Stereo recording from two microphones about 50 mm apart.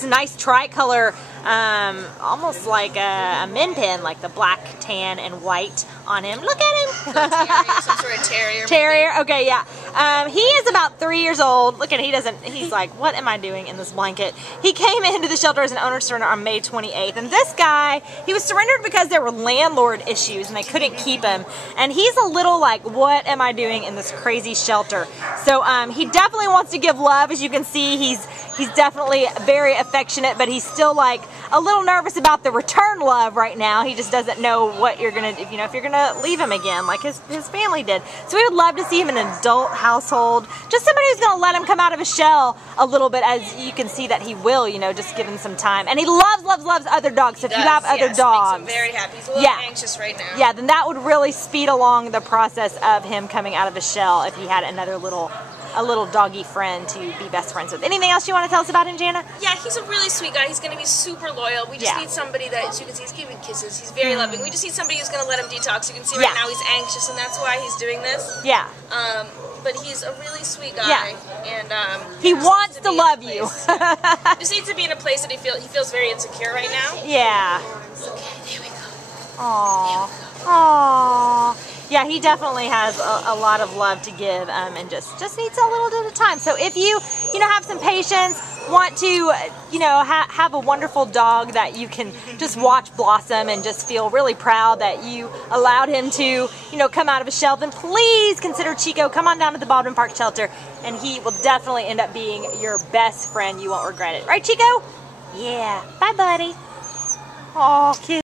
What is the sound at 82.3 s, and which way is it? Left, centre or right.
A woman's voice, centre.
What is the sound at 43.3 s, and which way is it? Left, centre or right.
Speech, centre.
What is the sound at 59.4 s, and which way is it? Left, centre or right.
A woman's voice, centre.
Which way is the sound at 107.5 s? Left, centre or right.
Centre.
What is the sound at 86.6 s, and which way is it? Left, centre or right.
A woman's voice, centre.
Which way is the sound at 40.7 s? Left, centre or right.
Centre.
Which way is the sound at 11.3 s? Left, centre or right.
Left.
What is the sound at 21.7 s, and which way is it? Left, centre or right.
Speech, centre.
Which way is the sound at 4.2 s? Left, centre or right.
Centre.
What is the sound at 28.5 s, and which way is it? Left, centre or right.
Speech, centre.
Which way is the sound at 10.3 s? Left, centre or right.
Centre.